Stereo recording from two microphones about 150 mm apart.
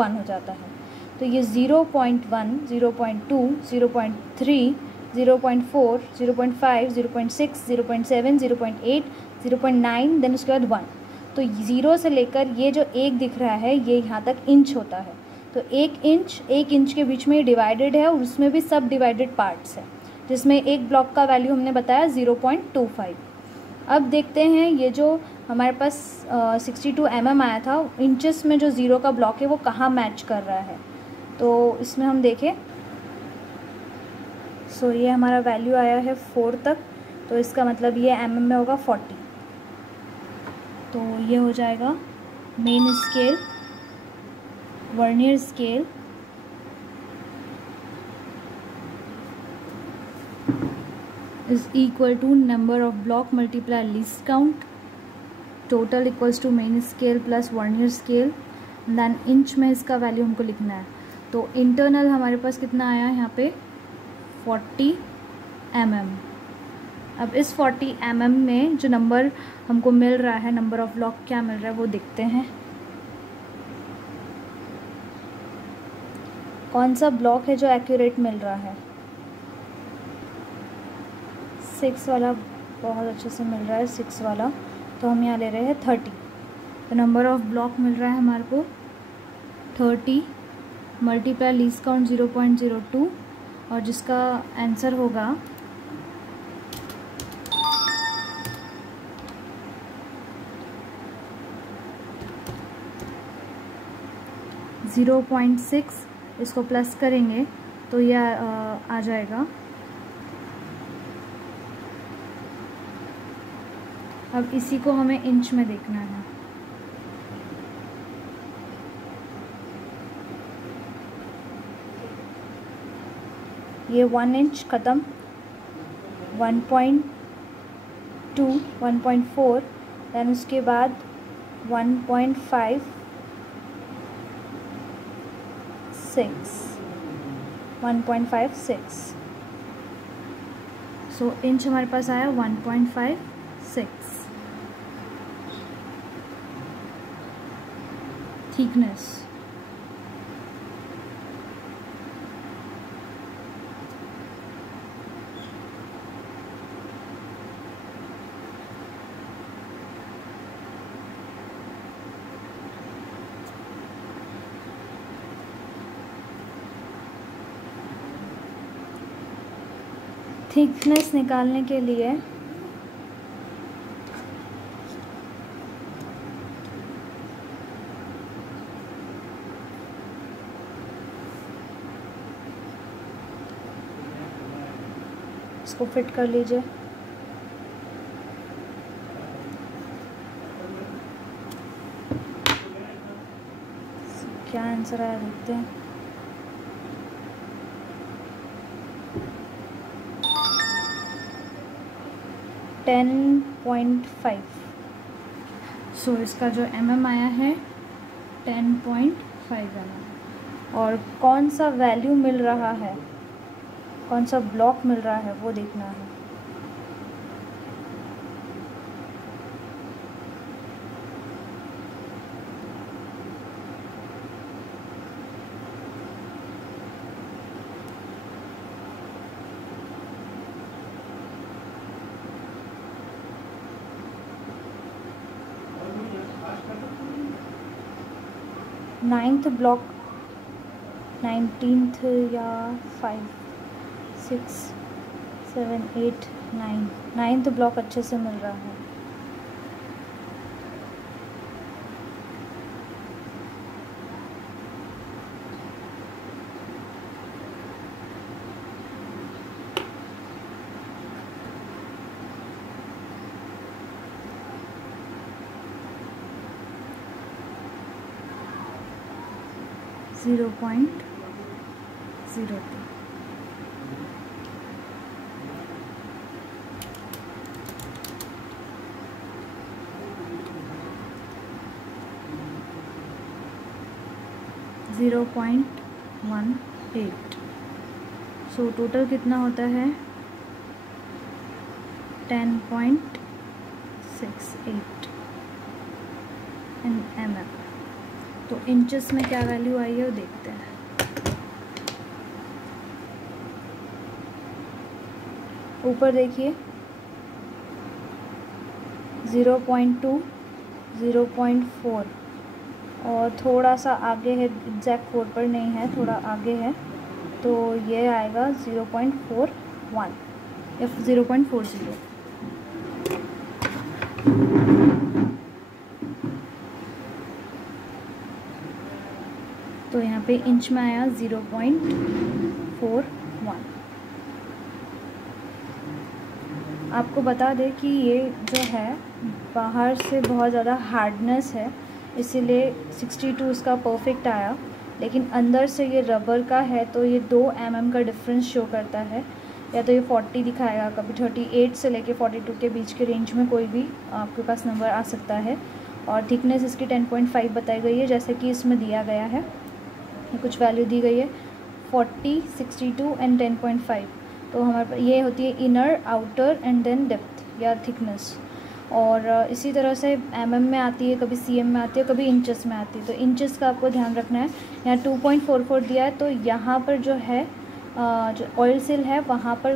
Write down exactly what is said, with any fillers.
One हो जाता है। तो ये zero point one, zero point two, zero point three, zero point four, zero point five, zero point six, zero point seven, zero point eight, zero point nine, then उसके बाद one. तो zero से लेकर ये जो एक दिख रहा है ये यहाँ तक इंच होता है। तो एक इंच एक इंच के बीच में डिवाइडेड है और उसमें भी सब डिवाइडेड पार्ट्स है, जिसमें एक ब्लॉक का वैल्यू हमने बताया ज़ीरो पॉइंट टू फाइव। अब देखते हैं ये जो हमारे पास सिक्सटी टू एम एम आया था, इंचेस में जो ज़ीरो का ब्लॉक है वो कहाँ मैच कर रहा है। तो इसमें हम देखें, सो so, ये हमारा वैल्यू आया है फोर तक, तो इसका मतलब ये एम एम में होगा फोर्टी। तो ये हो जाएगा main scale, vernier scale, is equal to number of block multiply least count, total equals to main scale plus vernier scale, then inch में इसका वैल्यू हमको लिखना है। तो इंटरनल हमारे पास कितना आया है यहाँ पे फोर्टी एम एम। अब इस फोर्टी एम एम में जो नंबर हमको मिल रहा है, नंबर ऑफ ब्लॉक क्या मिल रहा है वो देखते हैं। कौन सा ब्लॉक है जो एक्यूरेट मिल रहा है, सिक्स वाला बहुत अच्छे से मिल रहा है, सिक्स वाला। तो हम यहाँ ले रहे हैं थर्टी। तो नंबर ऑफ ब्लॉक मिल रहा है हमारे को thirty, multiply least count zero point zero two, और जिसका आंसर होगा ज़ीरो पॉइंट सिक्स। इसको प्लस करेंगे तो यह आ, आ जाएगा। अब इसी को हमें इंच में देखना है। ये वन इंच ख़त्म, one point two, one point four, then उसके बाद one point five, six, one point five six. सो इंच हमारे पास आया one point five six. Thickness thickness निकालने के लिए इसको फिट कर लीजिए। क्या आंसर आया देखते हैं। Ten point five. सो इसका जो एम एम आया है ten point five M M. और कौन सा वैल्यू मिल रहा है, कौन सा ब्लॉक मिल रहा है वो देखना है। नाइन्थ ब्लॉक, नाइनटीन्थ या five six seven eight nine, ninth block अच्छे से मिल रहा है। Zero point zero two. Zero point one eight. So total कितना होता है, टेन पॉइंट सिक्स एट इन एम एम। तो इंचेस में क्या वैल्यू आई है वो देखते हैं। ऊपर देखिए zero point two, zero point four और थोड़ा सा आगे है, एग्जैक्ट फोर पर नहीं है, थोड़ा आगे है, तो ये आएगा ज़ीरो पॉइंट फोर वन या ज़ीरो पॉइंट फोर ज़ीरो। तो यहाँ पे इंच में आया ज़ीरो पॉइंट फोर वन। आपको बता दें कि ये जो है बाहर से बहुत ज़्यादा हार्डनेस है, इसीलिए सिक्सटी टू इसका परफेक्ट आया, लेकिन अंदर से ये रबर का है तो ये दो एम एम का डिफरेंस शो करता है। या तो ये फोर्टी दिखाएगा, कभी थर्टी एट से लेके फोर्टी टू के बीच के रेंज में कोई भी आपके पास नंबर आ सकता है। और थिकनेस इसकी टेन पॉइंट फाइव बताई गई है, जैसे कि इसमें दिया गया है, कुछ वैल्यू दी गई है forty, sixty two and ten point five. तो हमारे ये होती है inner, outer and then depth या थिकनेस। और इसी तरह से एम एम में आती है, कभी सी एम में आती है, कभी इंचेस में आती है। तो इंचेस का आपको ध्यान रखना है। यहाँ टू पॉइंट फोर फोर दिया है, तो यहाँ पर जो है जो ऑयल सील है वहाँ पर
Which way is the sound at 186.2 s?
5° left (ahead or behind).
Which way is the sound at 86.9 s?
15° right (ahead or behind).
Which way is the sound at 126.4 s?
Centre (ahead or behind).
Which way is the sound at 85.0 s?
Centre (ahead or behind).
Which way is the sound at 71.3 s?
10° right (ahead or behind).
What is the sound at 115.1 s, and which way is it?
A woman's voice, 10° right (ahead or behind).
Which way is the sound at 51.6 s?
35° right (ahead or behind).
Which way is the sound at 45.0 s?
40° right (ahead or behind).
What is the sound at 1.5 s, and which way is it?
Speech, centre (ahead or behind).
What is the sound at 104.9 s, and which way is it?
A woman's voice, 15° right (ahead or behind).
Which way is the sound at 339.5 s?
10° right (ahead or behind).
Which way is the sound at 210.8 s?
5° right (ahead or behind).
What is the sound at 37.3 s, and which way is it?
A woman's voice, centre (ahead or behind).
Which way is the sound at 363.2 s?
5° right (ahead or behind).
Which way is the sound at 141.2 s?
15° right (ahead or behind).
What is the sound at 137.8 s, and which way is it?
Speech, centre (ahead or behind).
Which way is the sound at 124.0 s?
5° left (ahead or behind).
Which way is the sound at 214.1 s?
Centre (ahead or behind).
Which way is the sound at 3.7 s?
Centre (ahead or behind).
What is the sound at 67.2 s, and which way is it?
A woman's voice, 5° right (ahead or behind).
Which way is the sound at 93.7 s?
30° right (ahead or behind).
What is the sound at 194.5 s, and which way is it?
Speech, 5° left (ahead or behind).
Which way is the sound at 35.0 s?
Centre (ahead or behind).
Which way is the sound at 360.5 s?
5° right (ahead or behind).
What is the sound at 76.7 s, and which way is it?
A woman's voice, centre (ahead or behind).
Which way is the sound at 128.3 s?
Centre (ahead or behind).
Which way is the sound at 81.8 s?
Centre (ahead or behind).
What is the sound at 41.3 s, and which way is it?
A woman's voice, 40° right (ahead or behind).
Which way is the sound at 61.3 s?
20° right (ahead or behind).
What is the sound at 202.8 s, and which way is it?
A woman's voice, 5° right (ahead or behind).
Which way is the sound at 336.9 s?
5° right (ahead or behind).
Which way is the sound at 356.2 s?
5° right (ahead or behind).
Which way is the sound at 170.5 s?
Centre (ahead or behind).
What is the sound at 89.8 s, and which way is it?
Speech, 35° right (ahead or behind).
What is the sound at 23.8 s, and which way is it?
A woman's voice, centre (ahead or behind).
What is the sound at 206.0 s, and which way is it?
A woman's voice, 15° right (ahead or behind).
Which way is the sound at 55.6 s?
20° right (ahead or behind).